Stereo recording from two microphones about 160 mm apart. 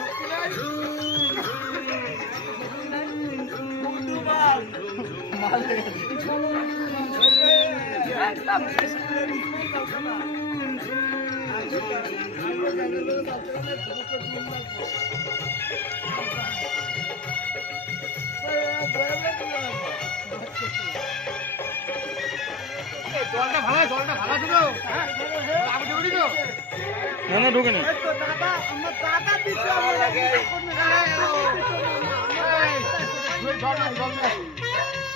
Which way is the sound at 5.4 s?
30° left (ahead or behind).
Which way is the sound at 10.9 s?
25° left (ahead or behind).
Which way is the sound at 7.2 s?
45° left (ahead or behind).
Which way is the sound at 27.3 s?
25° right (ahead or behind).